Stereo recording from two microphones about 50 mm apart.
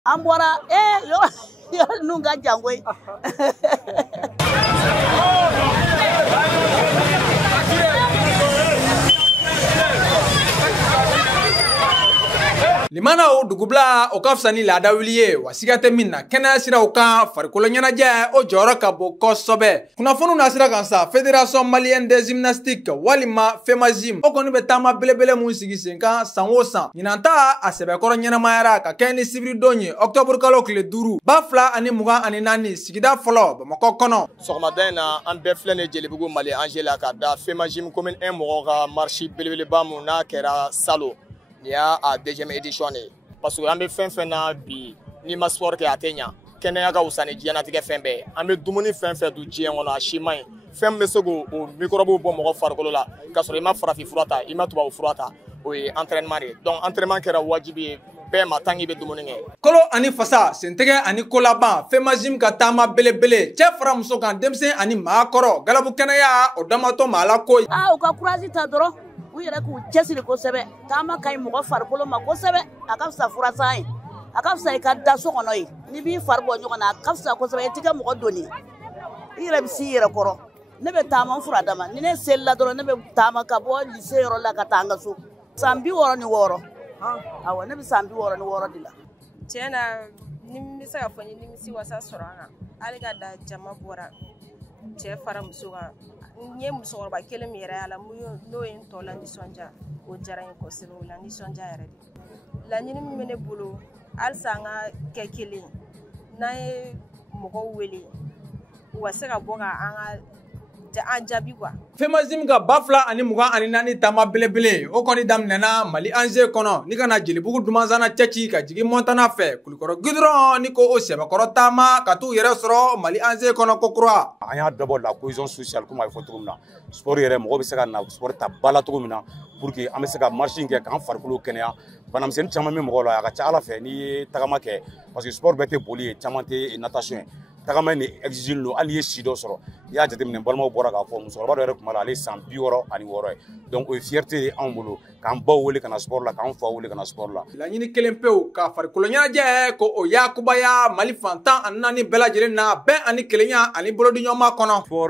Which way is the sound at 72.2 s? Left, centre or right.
Centre.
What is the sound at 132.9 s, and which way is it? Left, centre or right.
Speech, centre.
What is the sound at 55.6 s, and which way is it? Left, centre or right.
Speech, centre.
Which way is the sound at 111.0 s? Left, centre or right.
Left.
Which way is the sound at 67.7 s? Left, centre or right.
Left.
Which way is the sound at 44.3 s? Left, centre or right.
Centre.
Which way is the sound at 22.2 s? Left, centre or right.
Centre.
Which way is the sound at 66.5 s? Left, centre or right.
Centre.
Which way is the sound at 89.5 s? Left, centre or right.
Centre.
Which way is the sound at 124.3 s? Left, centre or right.
Centre.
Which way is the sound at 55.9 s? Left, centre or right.
Centre.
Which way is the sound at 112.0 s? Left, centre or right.
Centre.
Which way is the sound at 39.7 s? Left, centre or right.
Centre.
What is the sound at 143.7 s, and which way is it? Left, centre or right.
Speech, centre.